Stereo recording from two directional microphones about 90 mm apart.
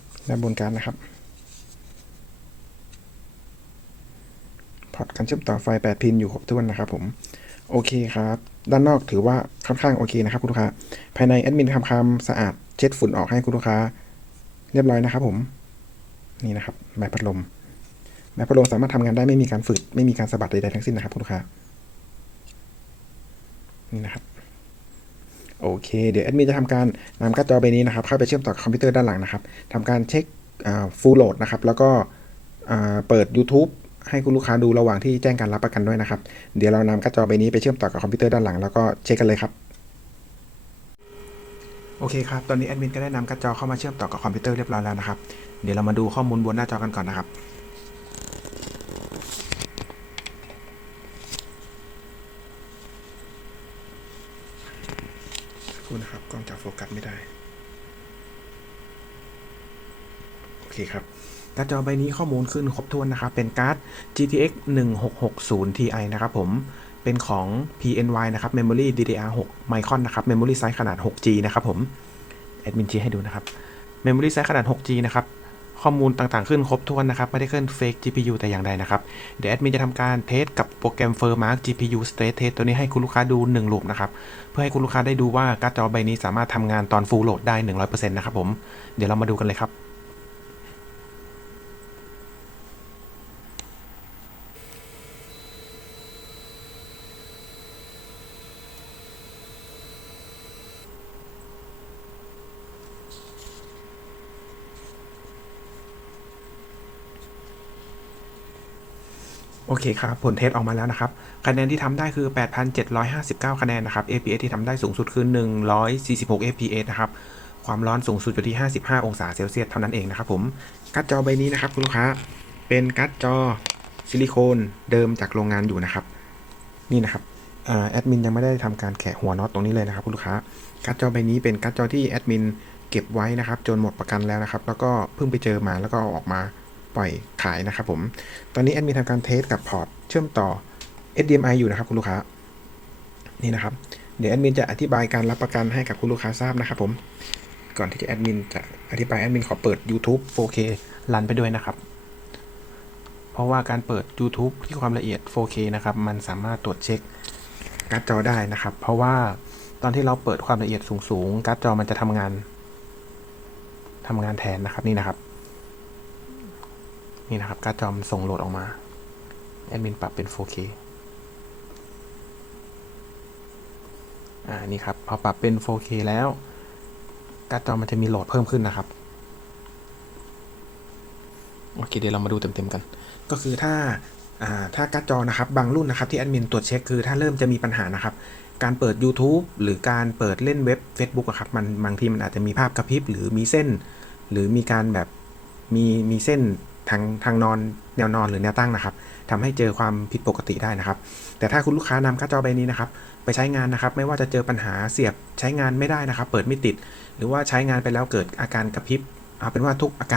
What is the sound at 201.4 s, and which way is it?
Speech, 5° left (ahead or behind).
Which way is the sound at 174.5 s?
30° left (ahead or behind).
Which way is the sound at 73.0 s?
5° right (ahead or behind).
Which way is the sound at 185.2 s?
10° left (ahead or behind).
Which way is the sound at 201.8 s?
20° left (ahead or behind).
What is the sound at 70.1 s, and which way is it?
Speech, 10° left (ahead or behind).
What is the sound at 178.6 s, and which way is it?
Speech, 65° left (ahead or behind).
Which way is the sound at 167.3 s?
30° left (ahead or behind).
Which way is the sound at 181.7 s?
70° left (ahead or behind).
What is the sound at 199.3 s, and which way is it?
Speech, 20° left (ahead or behind).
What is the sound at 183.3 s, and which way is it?
Speech, 75° left (ahead or behind).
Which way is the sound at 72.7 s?
25° right (ahead or behind).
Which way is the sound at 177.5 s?
40° left (ahead or behind).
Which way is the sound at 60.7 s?
Centre (ahead or behind).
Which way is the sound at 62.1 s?
90° right.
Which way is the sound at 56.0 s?
5° right (ahead or behind).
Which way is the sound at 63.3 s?
5° left (ahead or behind).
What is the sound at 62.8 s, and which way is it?
Speech, 20° left (ahead or behind).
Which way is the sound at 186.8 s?
25° left (ahead or behind).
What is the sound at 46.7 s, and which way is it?
Speech, 15° left (ahead or behind).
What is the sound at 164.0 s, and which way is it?
Speech, 30° left (ahead or behind).